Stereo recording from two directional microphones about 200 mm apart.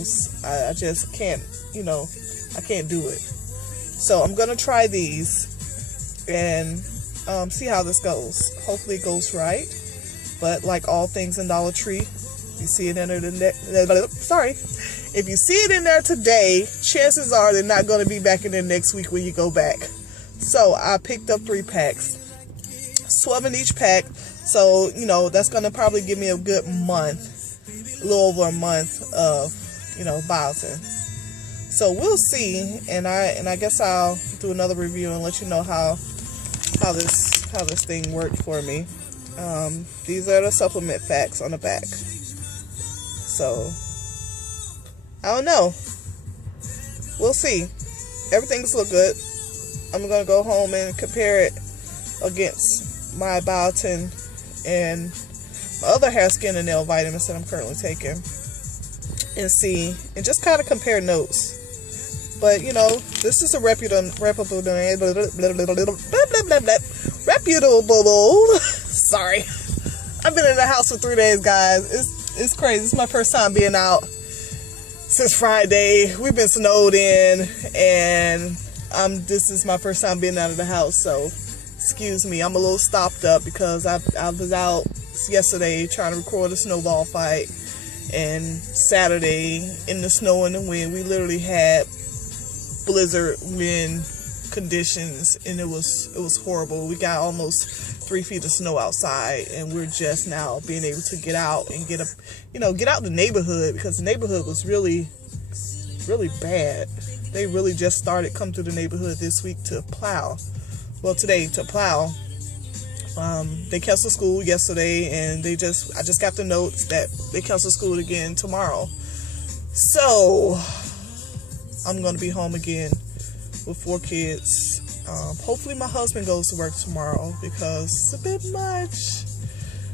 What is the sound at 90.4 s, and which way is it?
Speech, 30° left (ahead or behind).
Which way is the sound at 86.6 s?
35° left (ahead or behind).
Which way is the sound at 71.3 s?
25° left (ahead or behind).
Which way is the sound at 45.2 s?
15° left (ahead or behind).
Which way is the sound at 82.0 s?
15° left (ahead or behind).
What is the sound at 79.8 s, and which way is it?
Music, 30° left (ahead or behind).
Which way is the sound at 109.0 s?
35° left (ahead or behind).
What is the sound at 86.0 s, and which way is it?
Music, 35° left (ahead or behind).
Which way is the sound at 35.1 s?
20° left (ahead or behind).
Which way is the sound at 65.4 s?
20° left (ahead or behind).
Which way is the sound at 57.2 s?
20° left (ahead or behind).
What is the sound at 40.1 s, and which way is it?
A woman's voice, 15° left (ahead or behind).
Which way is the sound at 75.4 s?
30° left (ahead or behind).